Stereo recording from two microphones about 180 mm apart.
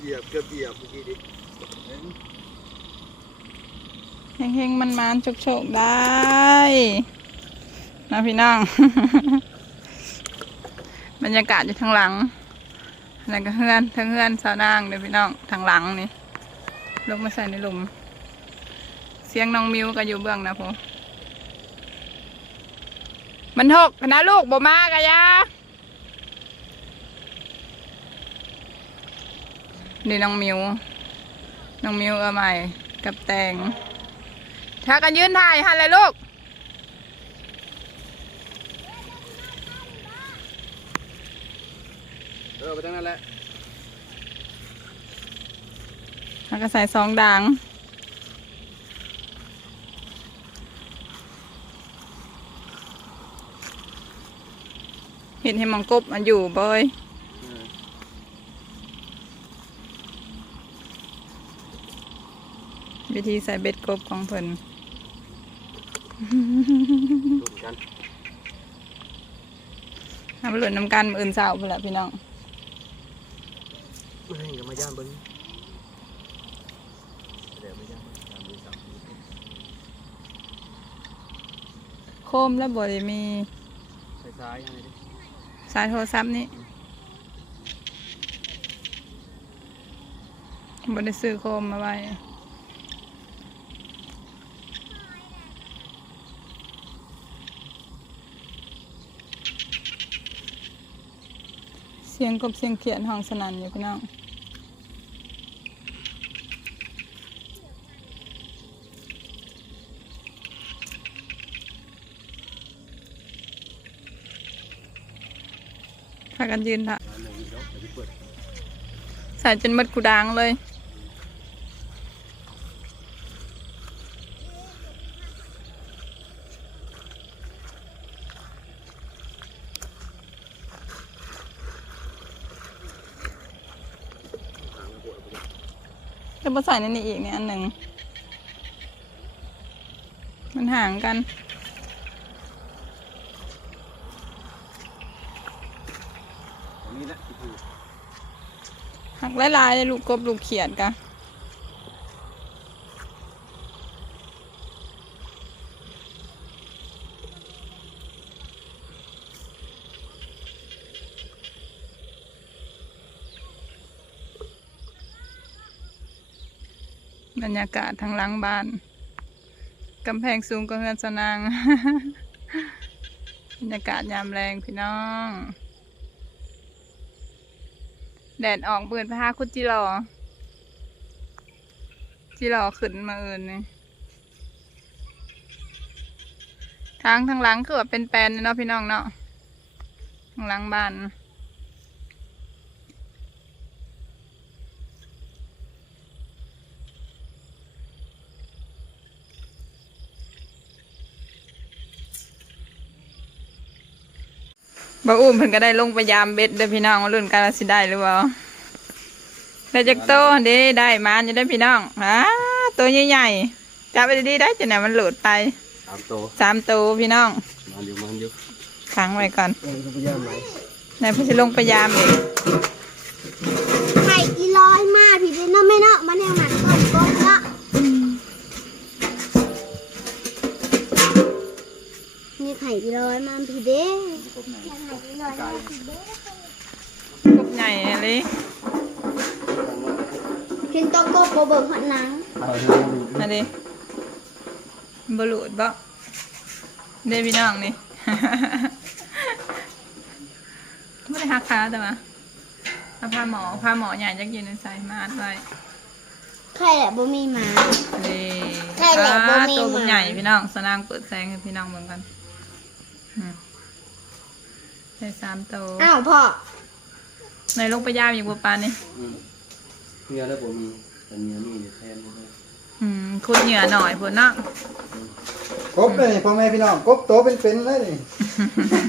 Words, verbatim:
เหยียบเกือบเหยียบเมื่อกี้ดิเฮงๆมันมันโฉกๆได้นะพี่น้อง บรรยากาศอยู่ทางหลังนั่นก็เฮือนทั้งเฮือนสาวนางเดี๋ยวพี่น้องทางหลังนี่ลงมาใส่ในหลุมเสียงน้องมิวก็อยู่เบื้องนะผมมันหกนะลูกบ่มากะยะนี่น้องมิวน้องมิวเอาใหม่กับแตงถ้ากันยืนถ่ายหันเลยลูกเออไปตั้งนั้นแหละถ้าก็ใส่สองด่างเห็นให้มังกบมันอยู่บ่อยวิธีใส่เบ็ดกบของเพิ่นทำหลุดน้ำกันอื่นเศร้าไปละพี่น้องไม่ให้กับมาย่างบนเดี๋ยวมาย่างย่างบนเสาโคมแล้วบ่ได้มีสายสายยังไงดิสายโทรศัพท์นี่บ่ได้ซื้อโคมมาไว้เสียงกบเสียงเขียนห้องสนั่นอยู่พี่น้องพากันยืนถ่ายใส่จนมัดกูดังเลยจะมาใส่ในนี้อีกเนี่ยอันหนึ่งมันห่างกันหักลายๆเลยลูกกบลูกเขียดกะบรรยากาศทางหลังบ้านกำแพงสูงก็เฮือนสนาง บรรยากาศยามแรงพี่น้องแดดออกเปิดไปหาคุดจิรอจิรอขึ้นมาเอิญนี่ทางทางหลังคือแบบเป็นแปลนเนาะพี่น้องเนาะทางหลังบ้านบ่อุ้มเพิ่นก็ได้ลงไปยามเบ็ดเด้อพี่น้องว่ารุ่นการสิได้หรือเปล่าได้จักโตเด้ได้มาอยู่ได้พี่น้องอ่าตัวใหญ่ๆจับไปดีๆได้จนไหนมันหลุดไปสามตัวสามตัวพี่น้องมันอยู่มันอยู่ขังไว้ก่อนไหนเพิ่นสิลงไปยามอีกไข่อีลอยมาพี่เด้อเนาะแม่เนาะมันแนวหนักต้นต้นเนาะนี่ไข่อีลอยมาพี่เด้กบใหญ่เลยเห็นตัวกบโบเบิร์หัวหนังอะไรบลูดบ่เดพี่น้องนี่ไม่ได้หักขาแต่ว่าเอาผ้าหมอผ้าหมอใหญ่ยักษ์ยืนในสายมาดไว้ไข่แหละบ่มีมาไข่แหละบ่มีตัวใหญ่พี่น้องสนางเปิดแสงให้พี่น้องเหมือนกันใส่สามตัวอ้าวพ่อในลงไปย่ามอยู่บนปลาเนี่ยเหงื่อแล้วผมมีแต่เหงื่อนี่เดี๋ยวแทนเลยอืมคุดเหงื่อหน่อยพวกน้องกบเลยพ่อแม่พี่น้องกบโตเป็นๆเลย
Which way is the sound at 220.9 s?
15° left (ahead or behind).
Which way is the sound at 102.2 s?
30° left (ahead or behind).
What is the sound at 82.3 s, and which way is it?
Speech, 30° left (ahead or behind).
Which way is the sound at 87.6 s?
70° left (ahead or behind).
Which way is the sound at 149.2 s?
25° left (ahead or behind).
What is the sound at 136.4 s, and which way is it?
Speech, 30° left (ahead or behind).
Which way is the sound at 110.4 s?
70° left (ahead or behind).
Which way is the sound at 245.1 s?
Centre (ahead or behind).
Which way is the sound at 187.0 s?
5° left (ahead or behind).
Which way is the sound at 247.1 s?
Centre (ahead or behind).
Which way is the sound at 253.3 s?
5° left (ahead or behind).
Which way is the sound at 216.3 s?
15° left (ahead or behind).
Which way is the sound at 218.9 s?
15° left (ahead or behind).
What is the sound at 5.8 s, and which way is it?
Speech, 30° left (ahead or behind).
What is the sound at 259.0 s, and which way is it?
Speech, 5° left (ahead or behind).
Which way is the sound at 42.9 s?
65° left (ahead or behind).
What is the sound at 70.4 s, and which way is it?
A man's voice, 10° left (ahead or behind).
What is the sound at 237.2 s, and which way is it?
Speech, 10° left (ahead or behind).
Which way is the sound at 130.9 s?
10° left (ahead or behind).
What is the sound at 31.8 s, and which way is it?
Speech, 20° left (ahead or behind).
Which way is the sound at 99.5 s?
65° left (ahead or behind).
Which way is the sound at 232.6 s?
30° right (ahead or behind).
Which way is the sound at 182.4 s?
10° left (ahead or behind).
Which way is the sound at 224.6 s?
35° right (ahead or behind).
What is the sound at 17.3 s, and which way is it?
Speech, 15° right (ahead or behind).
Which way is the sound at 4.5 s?
45° left (ahead or behind).